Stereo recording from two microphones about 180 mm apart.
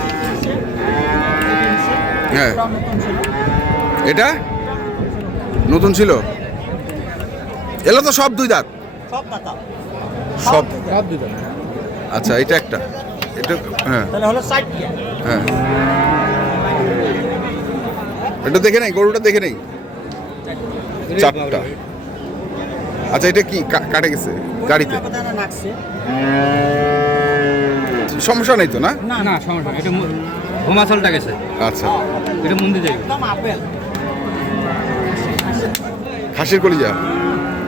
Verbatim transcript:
হ্যাঁ, এটা নতুন ছিল। এলো তো সব দুই দাঁত, সব সব দুই দাঁত। আচ্ছা, এটা একটা, এটা হ্যাঁ হ্যাঁ, এটা দেখে নেই, গরুটা দেখে নেই, চারটা। আচ্ছা, এটা কি কাটে গেছে গাড়িতে? সমস্যা নেই তো? না না সমস্যা, এটা হোমাচলটা গেছে। আচ্ছা, এটা মন্দির যাবে। খাসির কলিজা,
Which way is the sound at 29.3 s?
90° left.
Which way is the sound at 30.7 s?
80° left.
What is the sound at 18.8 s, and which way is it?
Speech, centre (ahead or behind).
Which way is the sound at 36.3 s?
Centre (ahead or behind).